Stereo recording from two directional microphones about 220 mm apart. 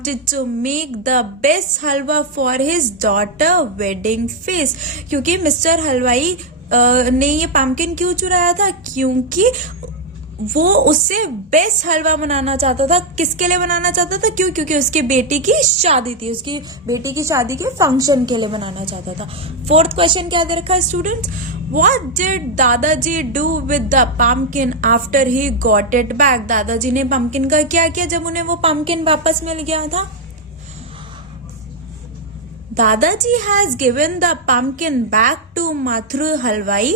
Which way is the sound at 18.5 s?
25° right (ahead or behind).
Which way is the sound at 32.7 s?
35° right (ahead or behind).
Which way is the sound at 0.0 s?
35° right (ahead or behind).